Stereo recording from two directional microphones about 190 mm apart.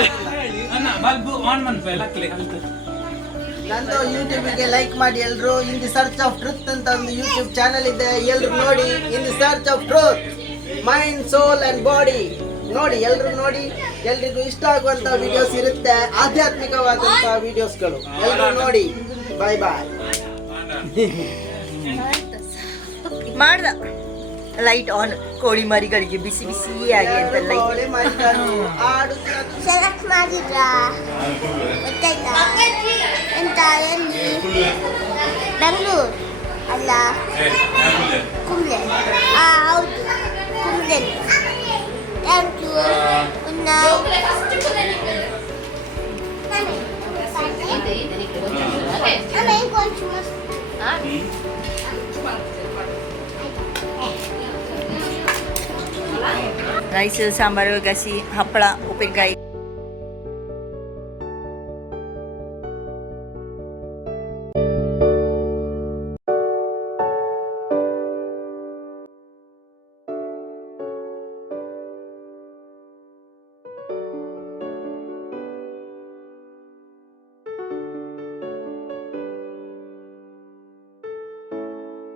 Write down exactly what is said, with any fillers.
ನಂದು ಯೂಟ್ಯೂಬಿಗೆ ಲೈಕ್ ಮಾಡಿ ಎಲ್ಲರೂ. In the search of truth ಅಂತ ಒಂದು ಯೂಟ್ಯೂಬ್ ಚಾನಲ್ ಇದೆ, ಎಲ್ಲರೂ ನೋಡಿ. In the search of truth, mind, soul and body ನೋಡಿ, ಎಲ್ಲರೂ ನೋಡಿ. ಎಲ್ರಿಗೂ ಇಷ್ಟ ಆಗುವಂತ ವಿಡಿಯೋಸ್ ಇರುತ್ತೆ, ಆಧ್ಯಾತ್ಮಿಕವಾದಂತಹ ವಿಡಿಯೋಸ್ಗಳು. ಎಲ್ಲರೂ ನೋಡಿ. ಬಾಯ್ ಬಾಯ್. ಮಾಡ್ದ ಲೈಟ್ ಆನ್. ಕೋಳಿ ಮರಿಗಳಿಗೆ ಬಿಸಿ ಬಿಸಿಯಾಗಿ ಅಂತ ಲೈಟ್ ಸೆಲೆಕ್ಟ್ ಮಾಡಿದ್ರಾ? ಎಂತ ಎಲ್ಲಿ? ಬೆಂಗಳೂರು ಅಲ್ಲ, ಕುಂಬ್ಳೆ. ಆ ಹೌದು, Kumble. Thank you. Good rice, sambar, ಗಸಿ, ಹಪ್ಪಳ, ಉಪ್ಪಿನಕಾಯಿ.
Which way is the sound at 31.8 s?
15° left (ahead or behind).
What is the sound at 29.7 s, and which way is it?
Child singing, 20° left (ahead or behind).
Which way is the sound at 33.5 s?
15° left (ahead or behind).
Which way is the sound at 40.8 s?
25° left (ahead or behind).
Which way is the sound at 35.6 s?
10° left (ahead or behind).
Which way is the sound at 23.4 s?
10° left (ahead or behind).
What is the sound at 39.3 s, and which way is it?
Child singing, 20° left (ahead or behind).